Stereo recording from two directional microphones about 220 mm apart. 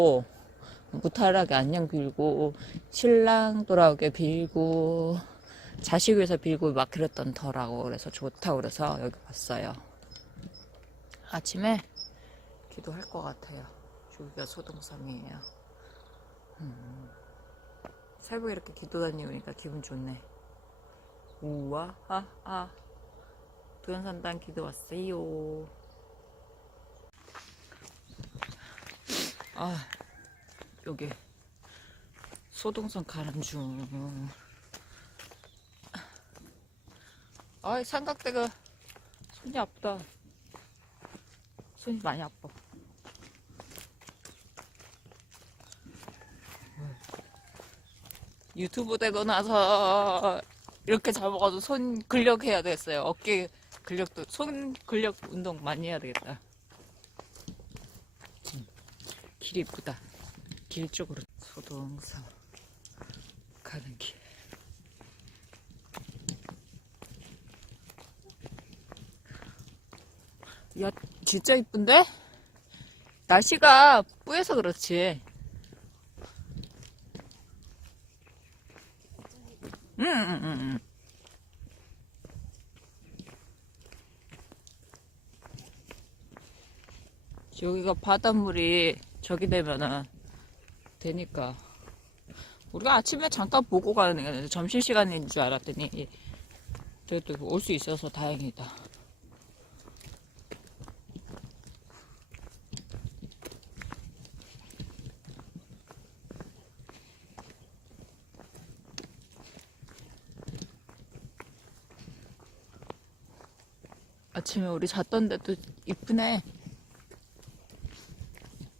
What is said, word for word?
무탈하게 안녕 빌고 신랑 돌아오게 빌고 자식 위해서 빌고 막 그랬던 터라고 그래서 좋다고 그래서 여기 왔어요. 아침에 기도할 것 같아요. 여기가 소동섬이에요. 음. 새벽에 이렇게 기도 다니니까 기분 좋네. 우와 하하 도연산당 기도 왔어요. 아 여기 소동섬 가는 중. 아 삼각대가 손이 아프다. 손이 많이 아파. 유튜브 되고 나서 이렇게 잡아가지고 손 근력 해야 되겠어요. 어깨 근력도, 손 근력 운동 많이 해야 되겠다. 음, 길 이쁘다. 길 쪽으로 소동섬 가는 길. 야, 진짜 이쁜데? 날씨가 뿌여서 그렇지. 응, 응, 응, 응. 여기가 바닷물이 저기 되면은 되니까. 우리가 아침에 잠깐 보고 가는 게 점심시간인 줄 알았더니 그래도 올 수 있어서 다행이다. 아침에 우리 잤던 데도 이쁘네.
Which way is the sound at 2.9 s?
15° right (ahead or behind).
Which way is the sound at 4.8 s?
20° right (ahead or behind).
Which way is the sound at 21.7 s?
10° left (ahead or behind).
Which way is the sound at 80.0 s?
10° left (ahead or behind).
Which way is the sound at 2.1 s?
Centre (ahead or behind).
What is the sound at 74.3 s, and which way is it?
Speech, centre (ahead or behind).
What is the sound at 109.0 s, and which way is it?
Walk, 45° right (ahead or behind).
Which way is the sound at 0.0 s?
15° right (ahead or behind).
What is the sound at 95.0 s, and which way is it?
Speech, 15° left (ahead or behind).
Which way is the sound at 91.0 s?
25° left (ahead or behind).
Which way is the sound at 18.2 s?
10° left (ahead or behind).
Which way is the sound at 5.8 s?
Centre (ahead or behind).